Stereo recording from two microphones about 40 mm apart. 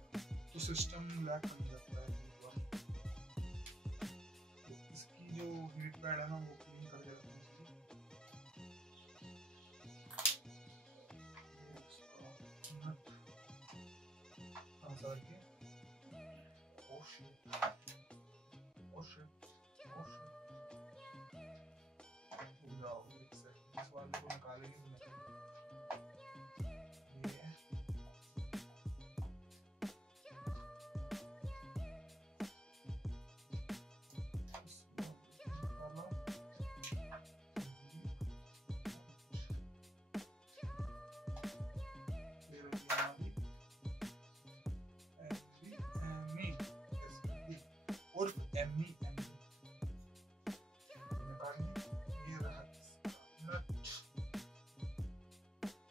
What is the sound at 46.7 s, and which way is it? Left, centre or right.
Music, centre.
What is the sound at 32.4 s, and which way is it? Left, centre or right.
Music, centre.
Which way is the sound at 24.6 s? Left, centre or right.
Centre.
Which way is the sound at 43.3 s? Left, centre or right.
Centre.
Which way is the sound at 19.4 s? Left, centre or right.
Centre.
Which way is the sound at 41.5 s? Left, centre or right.
Centre.